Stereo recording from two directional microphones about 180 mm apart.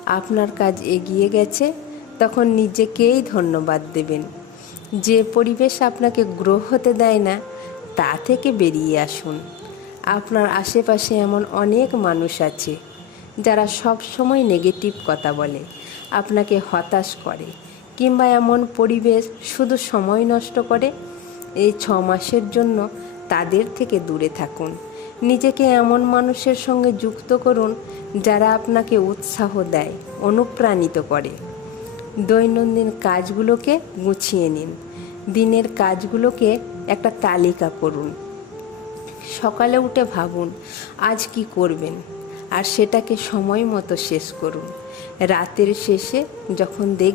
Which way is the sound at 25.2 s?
55° left (ahead or behind).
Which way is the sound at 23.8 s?
55° left (ahead or behind).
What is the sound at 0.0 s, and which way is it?
A woman's voice, 55° left (ahead or behind).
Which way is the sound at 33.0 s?
55° left (ahead or behind).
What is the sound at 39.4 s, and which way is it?
A woman's voice, 55° left (ahead or behind).